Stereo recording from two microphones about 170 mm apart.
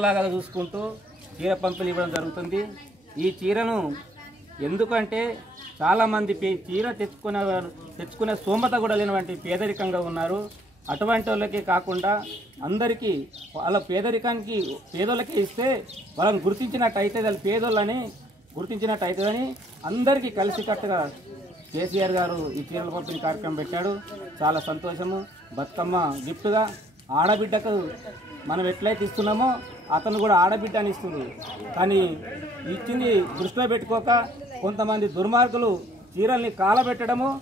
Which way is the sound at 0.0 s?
5° right (ahead or behind).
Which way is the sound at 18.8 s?
25° right (ahead or behind).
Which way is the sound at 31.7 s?
25° right (ahead or behind).